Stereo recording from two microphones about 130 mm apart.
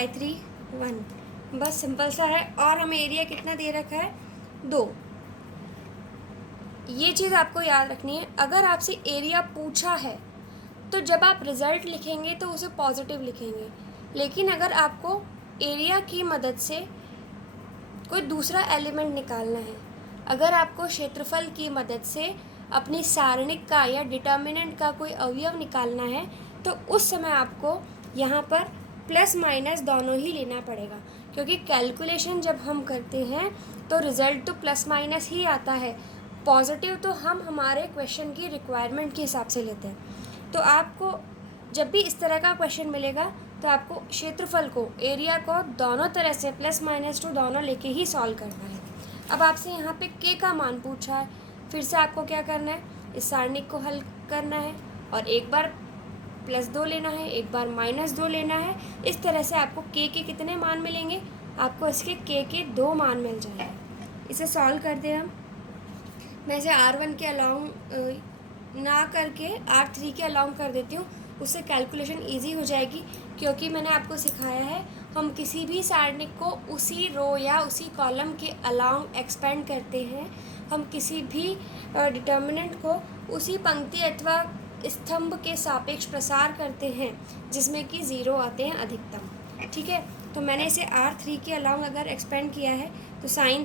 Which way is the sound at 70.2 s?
55° right (ahead or behind).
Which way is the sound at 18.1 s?
40° right (ahead or behind).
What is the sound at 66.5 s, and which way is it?
A woman's voice, 90° right.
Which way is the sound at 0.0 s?
90° right.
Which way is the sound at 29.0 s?
75° right (ahead or behind).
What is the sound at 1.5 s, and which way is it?
A woman's voice, 45° right (ahead or behind).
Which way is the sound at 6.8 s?
40° right (ahead or behind).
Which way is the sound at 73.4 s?
45° right (ahead or behind).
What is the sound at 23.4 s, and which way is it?
A woman's voice, 40° right (ahead or behind).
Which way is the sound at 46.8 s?
50° right (ahead or behind).